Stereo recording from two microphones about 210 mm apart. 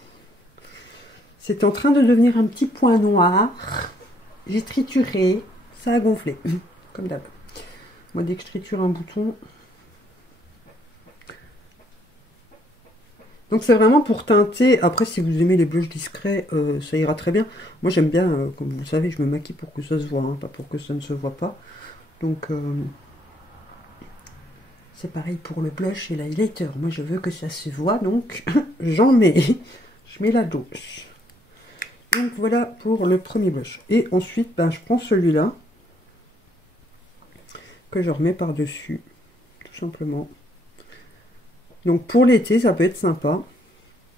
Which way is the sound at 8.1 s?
25° left (ahead or behind).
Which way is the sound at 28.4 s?
55° left (ahead or behind).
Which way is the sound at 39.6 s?
60° left (ahead or behind).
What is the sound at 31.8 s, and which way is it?
Speech, 55° left (ahead or behind).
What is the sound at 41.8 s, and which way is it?
Speech, 55° left (ahead or behind).